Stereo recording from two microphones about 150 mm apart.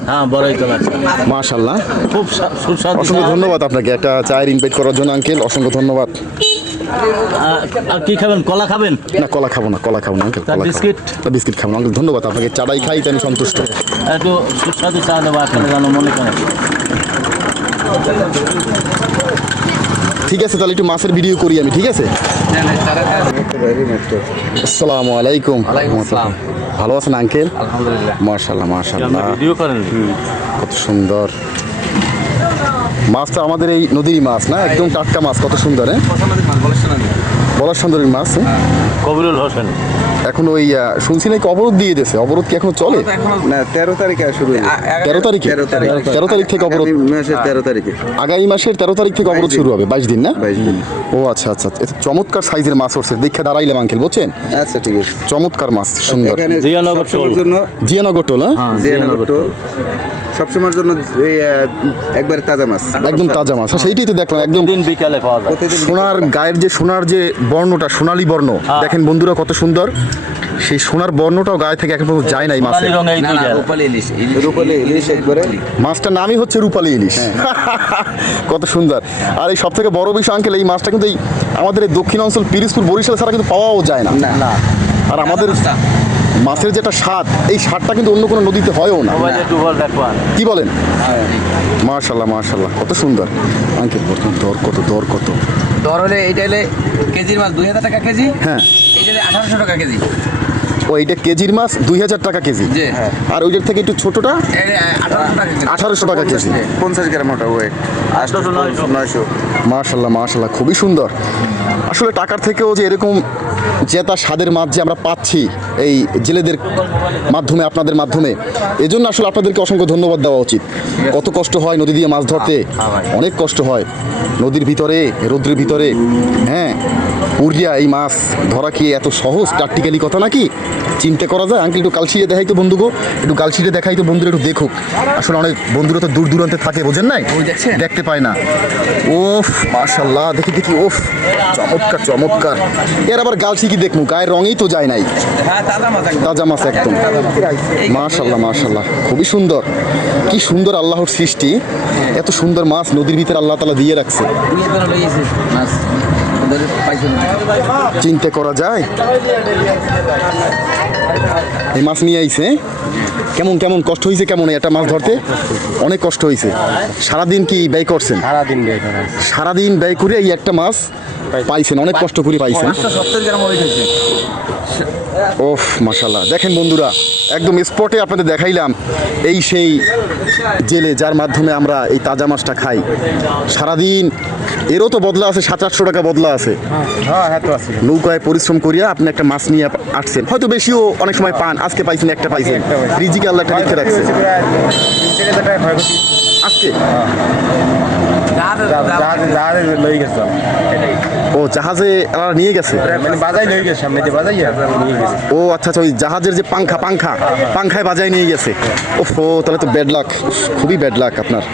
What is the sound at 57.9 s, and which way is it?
Speech, 40° right (ahead or behind).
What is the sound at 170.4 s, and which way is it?
Speech, 35° right (ahead or behind).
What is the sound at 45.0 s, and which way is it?
Speech, 35° right (ahead or behind).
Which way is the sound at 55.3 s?
25° right (ahead or behind).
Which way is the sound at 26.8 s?
25° right (ahead or behind).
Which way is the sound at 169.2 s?
25° right (ahead or behind).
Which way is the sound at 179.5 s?
35° right (ahead or behind).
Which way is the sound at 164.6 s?
30° right (ahead or behind).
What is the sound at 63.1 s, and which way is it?
A man's voice, 30° right (ahead or behind).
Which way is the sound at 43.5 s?
50° right (ahead or behind).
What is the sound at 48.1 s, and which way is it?
Speech, 30° right (ahead or behind).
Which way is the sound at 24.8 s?
25° right (ahead or behind).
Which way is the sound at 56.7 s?
45° right (ahead or behind).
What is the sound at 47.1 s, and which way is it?
Speech, centre (ahead or behind).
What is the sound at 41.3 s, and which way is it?
Speech, 35° right (ahead or behind).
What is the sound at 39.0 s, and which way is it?
Speech, 5° right (ahead or behind).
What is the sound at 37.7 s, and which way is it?
Speech, 20° right (ahead or behind).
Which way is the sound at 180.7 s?
20° right (ahead or behind).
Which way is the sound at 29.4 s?
5° right (ahead or behind).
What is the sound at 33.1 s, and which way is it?
Speech, 10° right (ahead or behind).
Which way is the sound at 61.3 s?
10° right (ahead or behind).